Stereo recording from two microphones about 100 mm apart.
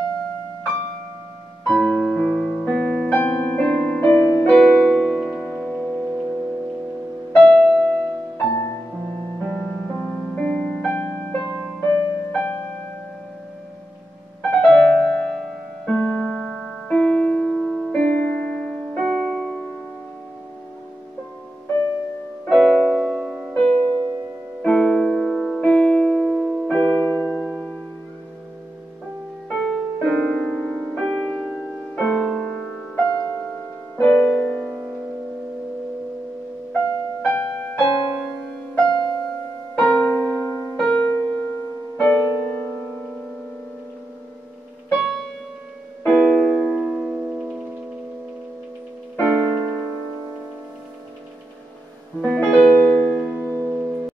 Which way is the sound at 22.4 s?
5° left (ahead or behind).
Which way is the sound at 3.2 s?
20° left (ahead or behind).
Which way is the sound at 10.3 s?
10° left (ahead or behind).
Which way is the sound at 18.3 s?
5° left (ahead or behind).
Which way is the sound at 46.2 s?
Centre (ahead or behind).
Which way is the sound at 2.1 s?
10° left (ahead or behind).